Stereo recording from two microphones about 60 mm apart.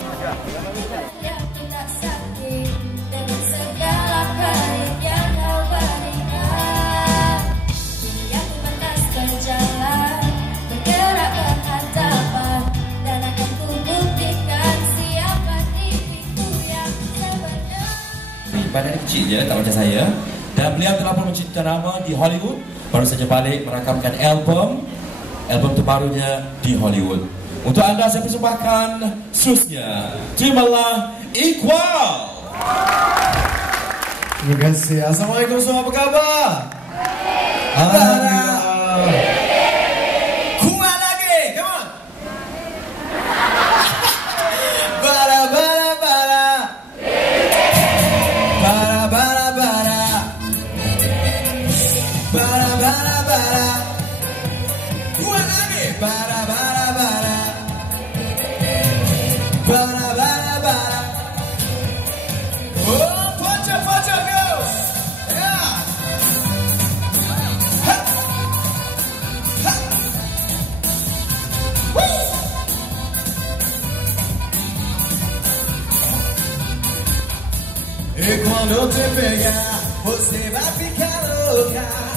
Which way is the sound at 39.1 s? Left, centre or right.
Centre.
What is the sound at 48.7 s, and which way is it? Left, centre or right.
Music, left.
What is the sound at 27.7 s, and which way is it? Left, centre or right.
A man's voice, left.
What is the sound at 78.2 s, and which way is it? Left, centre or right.
Music, left.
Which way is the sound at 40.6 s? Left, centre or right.
Left.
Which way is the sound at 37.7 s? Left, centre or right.
Left.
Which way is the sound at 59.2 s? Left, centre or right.
Left.